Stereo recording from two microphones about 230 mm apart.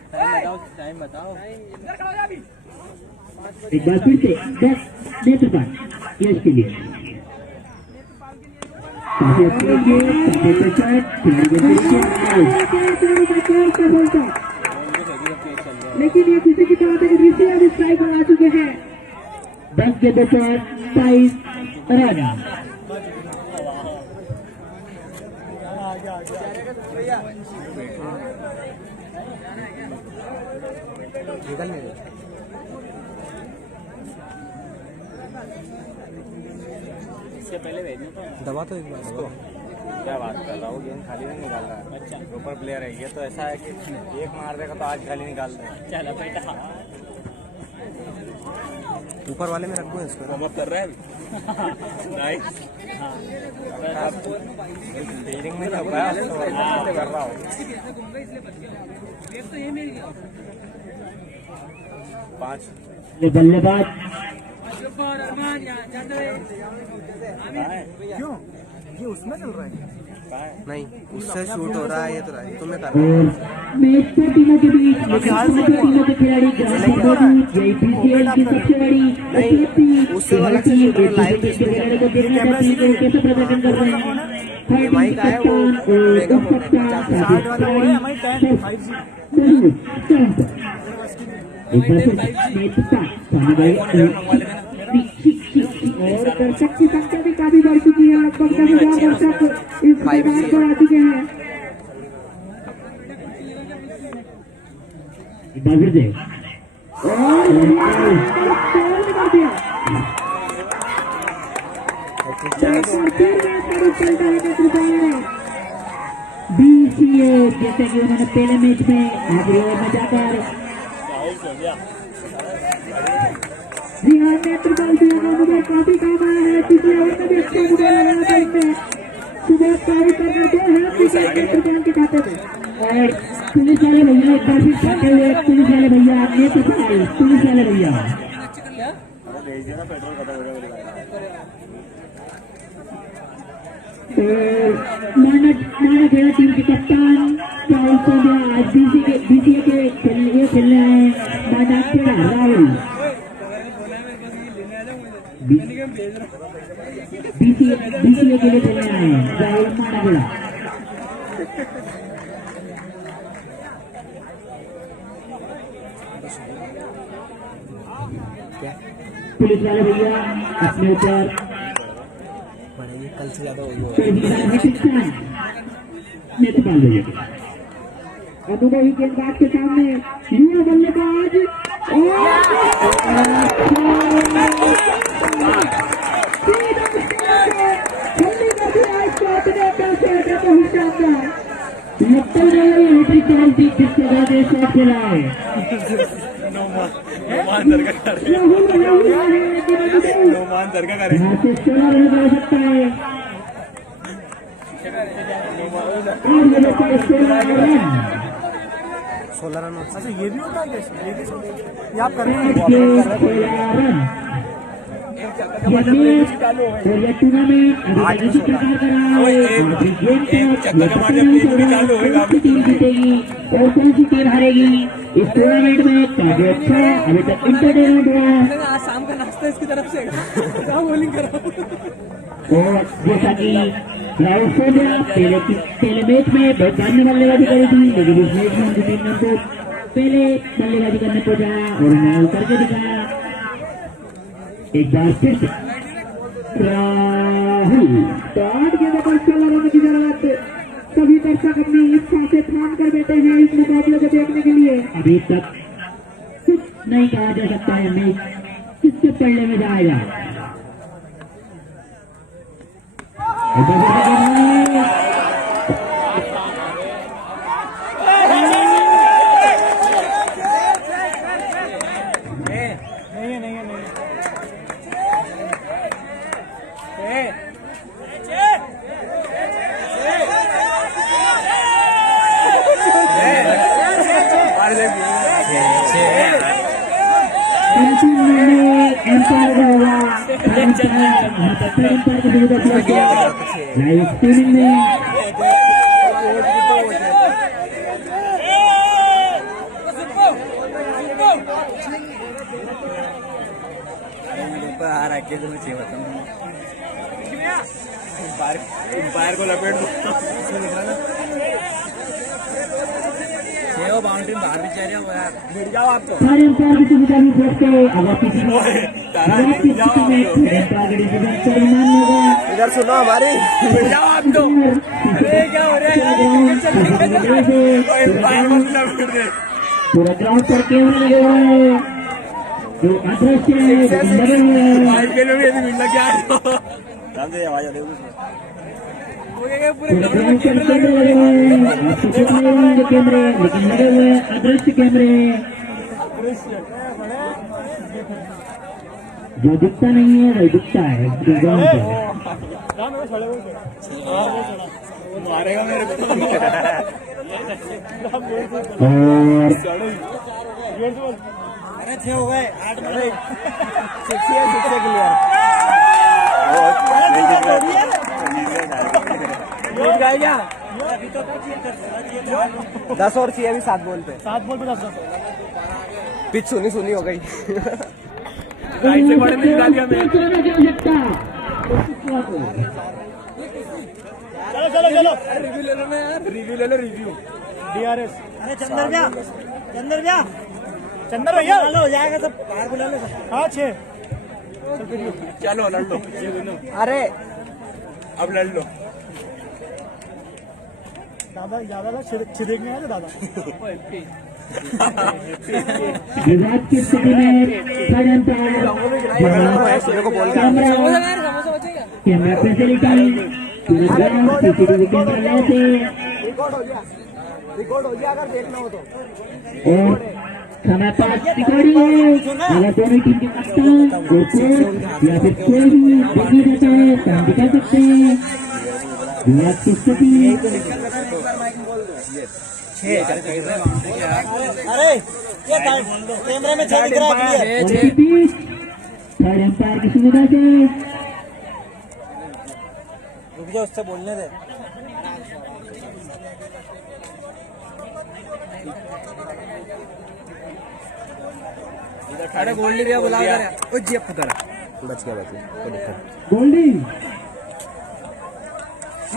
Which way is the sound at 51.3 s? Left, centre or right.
Left.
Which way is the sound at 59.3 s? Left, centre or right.
Left.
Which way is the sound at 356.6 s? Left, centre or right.
Left.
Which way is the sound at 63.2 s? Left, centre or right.
Left.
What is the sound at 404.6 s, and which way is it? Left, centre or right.
A man's voice, left.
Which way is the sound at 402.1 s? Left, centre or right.
Centre.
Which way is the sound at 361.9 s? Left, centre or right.
Left.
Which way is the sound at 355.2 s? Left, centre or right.
Left.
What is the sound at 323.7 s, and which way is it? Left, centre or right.
A man's voice, left.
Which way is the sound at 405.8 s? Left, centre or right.
Left.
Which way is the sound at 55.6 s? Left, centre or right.
Left.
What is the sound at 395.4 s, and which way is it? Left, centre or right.
A man's voice, left.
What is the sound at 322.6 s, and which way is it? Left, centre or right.
A man's voice, centre.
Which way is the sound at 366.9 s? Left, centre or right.
Centre.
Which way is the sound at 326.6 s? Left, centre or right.
Left.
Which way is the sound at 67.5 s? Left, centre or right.
Right.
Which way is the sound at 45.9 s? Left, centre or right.
Left.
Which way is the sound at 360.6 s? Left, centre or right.
Left.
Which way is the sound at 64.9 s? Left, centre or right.
Left.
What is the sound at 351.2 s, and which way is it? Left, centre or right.
A man's voice, left.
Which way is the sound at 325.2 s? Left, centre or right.
Left.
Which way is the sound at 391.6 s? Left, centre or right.
Left.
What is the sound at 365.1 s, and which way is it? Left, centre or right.
Run, centre.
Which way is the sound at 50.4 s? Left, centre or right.
Left.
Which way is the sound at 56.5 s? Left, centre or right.
Left.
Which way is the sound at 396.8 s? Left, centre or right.
Centre.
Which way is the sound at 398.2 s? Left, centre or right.
Left.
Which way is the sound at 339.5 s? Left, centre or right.
Left.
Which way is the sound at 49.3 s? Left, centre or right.
Centre.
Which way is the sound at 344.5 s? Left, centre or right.
Left.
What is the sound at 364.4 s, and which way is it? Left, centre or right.
Speech, centre.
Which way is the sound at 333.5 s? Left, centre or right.
Left.